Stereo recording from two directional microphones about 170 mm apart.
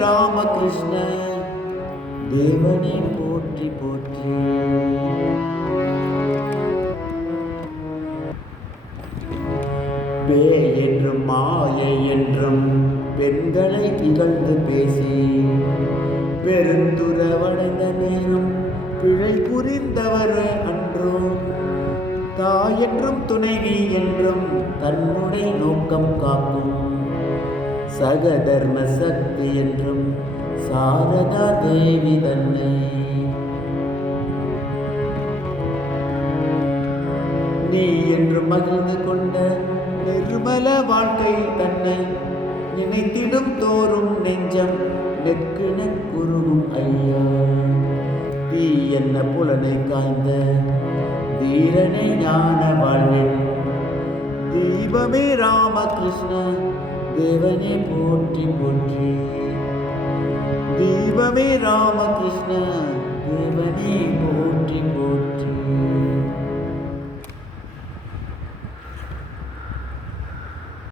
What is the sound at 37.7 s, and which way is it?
Music, 30° left (ahead or behind).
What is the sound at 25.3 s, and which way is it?
Music, 30° left (ahead or behind).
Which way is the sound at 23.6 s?
30° left (ahead or behind).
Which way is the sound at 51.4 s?
30° left (ahead or behind).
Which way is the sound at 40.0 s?
25° left (ahead or behind).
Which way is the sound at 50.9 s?
10° left (ahead or behind).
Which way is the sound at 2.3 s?
25° left (ahead or behind).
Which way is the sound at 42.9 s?
25° left (ahead or behind).